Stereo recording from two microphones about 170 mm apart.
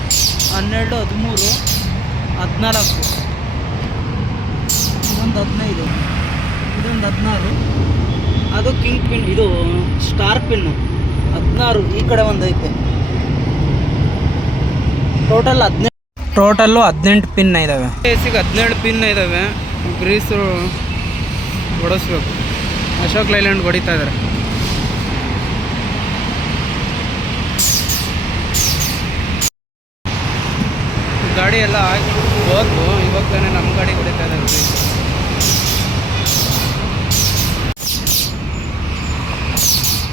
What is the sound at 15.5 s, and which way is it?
Speech, 15° left (ahead or behind).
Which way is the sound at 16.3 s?
10° right (ahead or behind).